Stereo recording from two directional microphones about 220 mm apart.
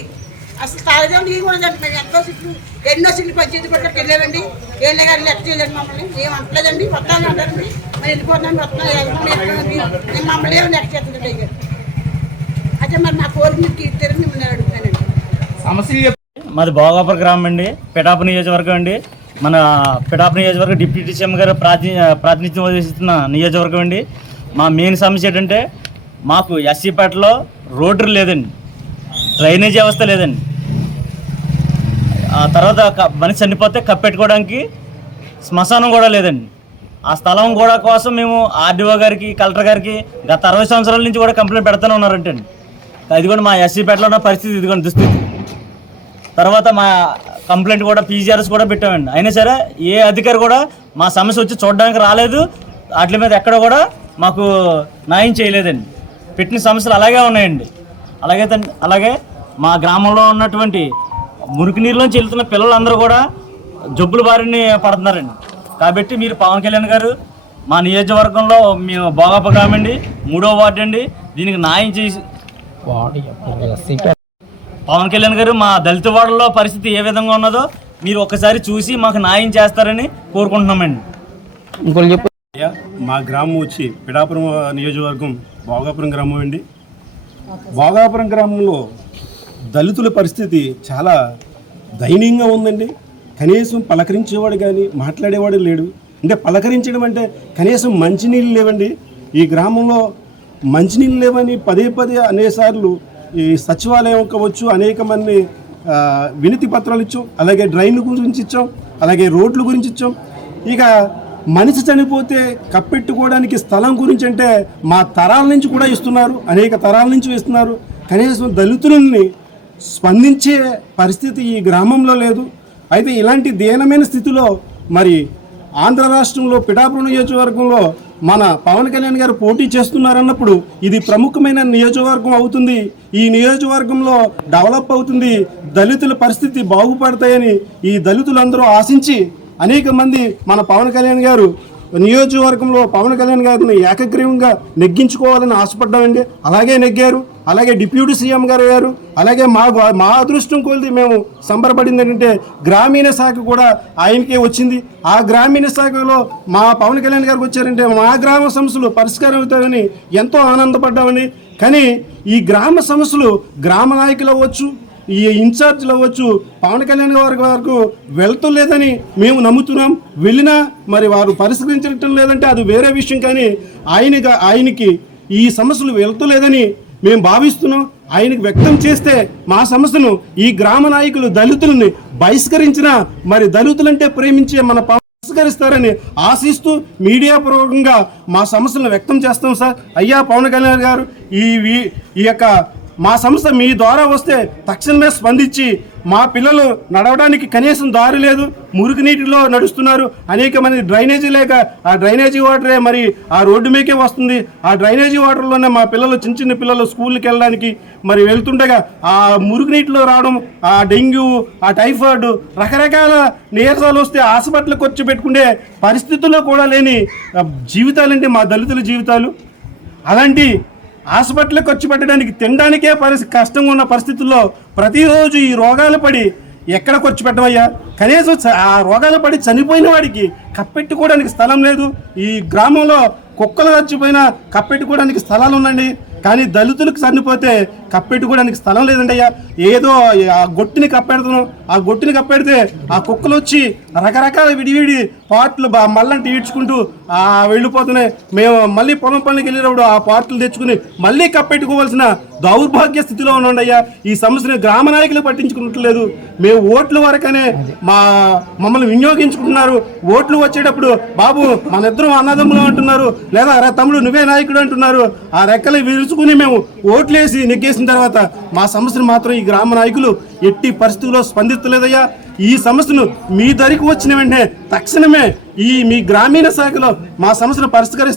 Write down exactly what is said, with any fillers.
అసలు తాగడం నీళ్ళు కూడా మేము ఎంతో సీట్లు ఎన్నో సీట్లు పంచాయతీ పట్టుకు వెళ్ళామండి. ఏళ్ళ గారు లెక్క చేయలేదు మమ్మల్ని, ఏం అంటలేదండి. వస్తాను అంటారండి, మరి వెళ్ళిపోతున్నాం వస్తున్నాం మేము మమ్మల్ని ఏమో లెక్క చేస్తుందండి అయ్యారు. అయితే మరి నా కోరిక మీరు తీర్చారని మిమ్మల్ని అడుగుతానండి. సమస్య మాది భోగాపురం గ్రామం అండి, పిఠాపు నియోజకవర్గం అండి. మన పిఠాపు నియోజకవర్గం డిప్యూటీ సీఎం గారు ప్రాతి ప్రాతినిధ్యం వహిస్తున్న నియోజకవర్గం అండి. మా మెయిన్ సమస్య ఏంటంటే మాకు ఎస్సీపేటలో రోడ్డు లేదండి, డ్రైనేజీ వ్యవస్థ లేదండి. ఆ తర్వాత మనిషి చనిపోతే కప్పెట్టుకోవడానికి శ్మశానం కూడా లేదండి. ఆ స్థలం కూడా కోసం మేము ఆర్డీఓ గారికి కలెక్టర్ గారికి గత అరవై సంవత్సరాల నుంచి కూడా కంప్లైంట్ పెడుతూనే ఉన్నారంటే అండి. ఇది కూడా మా ఎస్సీపేటలో ఉన్న పరిస్థితి, ఇదిగోండి దుస్థితి. తర్వాత మా కంప్లైంట్ కూడా పీజీఆర్ఎస్ కూడా పెట్టామండి. అయినా సరే ఏ అధికారి కూడా మా సమస్య వచ్చి చూడడానికి రాలేదు. వాటి మీద ఎక్కడ కూడా మాకు న్యాయం చేయలేదండి. పెట్టిన సమస్యలు అలాగే ఉన్నాయండి. అలాగే అలాగే మా గ్రామంలో ఉన్నటువంటి మురికి నీరులోంచి వెళ్తున్న పిల్లలందరూ కూడా జబ్బుల బారిని పడుతున్నారండి. కాబట్టి మీరు పవన్ కళ్యాణ్ గారు మా నియోజకవర్గంలో మేము భోగాపురం గ్రామం అండి, మూడో వార్డు అండి, దీనికి న్యాయం చేసి పవన్ కళ్యాణ్ గారు మా దళిత వార్డులో పరిస్థితి ఏ విధంగా ఉన్నదో మీరు ఒకసారి చూసి మాకు న్యాయం చేస్తారని కోరుకుంటున్నామండి. ఇంకోటి చెప్పు. మా గ్రామం వచ్చి పిఠాపురం నియోజకవర్గం భోగాపురం గ్రామం అండి. భోగాపురం గ్రామంలో దళితుల పరిస్థితి చాలా దయనీయంగా ఉందండి. కనీసం పలకరించేవాడు కానీ మాట్లాడేవాడు లేడు. అంటే పలకరించడం అంటే కనీసం మంచినీళ్ళు లేవండి. ఈ గ్రామంలో మంచినీళ్ళు లేవని పదే పదే అనేసార్లు ఈ సచివాలయం కావచ్చు అనేక మంది వినతి పత్రాలు ఇచ్చాం. అలాగే డ్రైన్ల గురించి ఇచ్చాం, అలాగే రోడ్ల గురించి ఇచ్చాం. ఇక మనిషి చనిపోతే కప్పెట్టుకోవడానికి స్థలం గురించి అంటే మా తరాల నుంచి కూడా ఇస్తున్నారు, అనేక తరాల నుంచి ఇస్తున్నారు. కనీసం దళితులని స్పందించే పరిస్థితి ఈ గ్రామంలో లేదు. అయితే ఇలాంటి దీనమైన స్థితిలో మరి ఆంధ్ర రాష్ట్రంలో పిఠాపురం నియోజకవర్గంలో మన పవన్ కళ్యాణ్ గారు పోటీ చేస్తున్నారన్నప్పుడు ఇది ప్రముఖమైన నియోజకవర్గం అవుతుంది. ఈ నియోజకవర్గంలో డెవలప్ అవుతుంది, దళితుల పరిస్థితి బాగుపడతాయని ఈ దళితులందరూ ఆశించి అనేక మంది మన పవన్ కళ్యాణ్ గారు నియోజకవర్గంలో పవన్ కళ్యాణ్ గారిని ఏకగ్రీవంగా నెగ్గించుకోవాలని ఆశపడ్డామండి. అలాగే నెగ్గారు. అలాగే డిప్యూటీ సీఎం గారు గారు అలాగే మా మా అదృష్టం కొలిది మేము సంబరపడింది ఏంటంటే గ్రామీణ శాఖ కూడా ఆయనకే వచ్చింది. ఆ గ్రామీణ శాఖలో మా పవన్ కళ్యాణ్ గారికి వచ్చారంటే మా గ్రామ సమస్యలు పరిష్కారం అవుతాయని ఎంతో ఆనందపడ్డామని. కానీ ఈ గ్రామ సమస్యలు గ్రామ నాయకులు అవ్వచ్చు, ఈ ఇన్ఛార్జ్లు అవ్వచ్చు, పవన్ కళ్యాణ్ గారి వరకు వెళ్తలేదని మేము నమ్ముతున్నాం. వెళ్ళినా మరి వారు పరిష్కరించడం లేదంటే అది వేరే విషయం. కానీ ఆయన ఆయనకి ఈ సమస్యలు వెళ్తలేదని మేము భావిస్తున్నాం. ఆయనకు వ్యక్తం చేస్తే మా సమస్యను ఈ గ్రామ నాయకులు దళితులని బహిష్కరించిన మరి దళితులంటే ప్రేమించే మన పరిష్కరిస్తారని ఆశిస్తూ మీడియా పూర్వకంగా మా సమస్యలను వ్యక్తం చేస్తాం సార్. అయ్యా పవన్ కళ్యాణ్ గారు, ఈ ఈ యొక్క మా సమస్య మీ ద్వారా వస్తే తక్షణమే స్పందించి మా పిల్లలు నడవడానికి కనీసం దారి లేదు, మురికి నీటిలో నడుస్తున్నారు. అనేక మంది డ్రైనేజీ లేక ఆ డ్రైనేజీ వాటరే మరి ఆ రోడ్డు మీకే వస్తుంది. ఆ డ్రైనేజీ వాటర్లోనే మా పిల్లలు చిన్న చిన్న పిల్లలు స్కూల్కి వెళ్ళడానికి మరి వెళ్తుండగా ఆ మురికి నీటిలో రావడం, ఆ డెంగ్యూ, ఆ టైఫాయిడ్, రకరకాల నీరసాలు వస్తే హాస్పిటల్కి వచ్చి పెట్టుకునే పరిస్థితుల్లో కూడా లేని జీవితాలంటే మా దళితుల జీవితాలు. అలాంటి హాస్పిటల్కి ఖర్చు పెట్టడానికి తినడానికే పరిస్థితి కష్టంగా ఉన్న పరిస్థితుల్లో ప్రతిరోజు ఈ రోగాలు పడి ఎక్కడ ఖర్చు పెట్టమయ్యా? కనీసం ఆ రోగాలు పడి చనిపోయిన వాడికి కప్పెట్టుకోవడానికి స్థలం లేదు. ఈ గ్రామంలో కుక్కలు చచ్చిపోయినా కప్పెట్టుకోవడానికి స్థలాలు ఉండండి, కానీ దళితులకు చనిపోతే కప్పెట్టుకోవడానికి స్థలం లేదండి అయ్యా. ఏదో ఆ గొట్టిని కప్పెడుతున్నాం, ఆ గొట్టిని కప్పెడితే ఆ కుక్కలు వచ్చి రకరకాల విడివిడి పార్ట్లు బా మళ్ళంటి ఈడ్చుకుంటూ వెళ్ళిపోతున్నాయి. మేము మళ్ళీ పొలం పనులకి వెళ్ళినప్పుడు ఆ పార్ట్లు తెచ్చుకుని మళ్ళీ కప్పెట్టుకోవాల్సిన దౌర్భాగ్య స్థితిలో ఉండండి అయ్యా. ఈ సమస్యను గ్రామ నాయకులు పట్టించుకున్నట్లేదు. మేము ఓట్ల వరకనే మా మమ్మల్ని వినియోగించుకుంటున్నారు. ఓట్లు వచ్చేటప్పుడు బాబు మన ఇద్దరం అన్నదమ్ములు అంటున్నారు, లేదా రే తమ్ముడు నువ్వే నాయకుడు అంటున్నారు. ఆ రెక్కలు విరుచుకుని మేము ఓట్లేసి నెగ్గేసిన తర్వాత మా సమస్యను మాత్రం ఈ గ్రామ నాయకులు ఎట్టి పరిస్థితుల్లో స్పందిస్తలేదయ్యా. ఈ సమస్యను మీ దరికి వచ్చిన వెంటనే తక్షణమే ఈ మీ గ్రామీణ శాఖలో మా సమస్యను పరిష్కరిస్తారు.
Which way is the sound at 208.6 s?
5° left (ahead or behind).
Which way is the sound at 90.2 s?
Centre (ahead or behind).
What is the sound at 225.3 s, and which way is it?
A man's voice, 15° left (ahead or behind).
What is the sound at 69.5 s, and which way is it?
A man's voice, 5° right (ahead or behind).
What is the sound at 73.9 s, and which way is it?
Speech, 30° right (ahead or behind).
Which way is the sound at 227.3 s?
10° left (ahead or behind).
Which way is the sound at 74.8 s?
Centre (ahead or behind).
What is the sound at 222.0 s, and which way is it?
A man's voice, 10° left (ahead or behind).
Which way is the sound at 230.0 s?
5° left (ahead or behind).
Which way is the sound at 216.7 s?
10° left (ahead or behind).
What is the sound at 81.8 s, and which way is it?
Speech, 15° right (ahead or behind).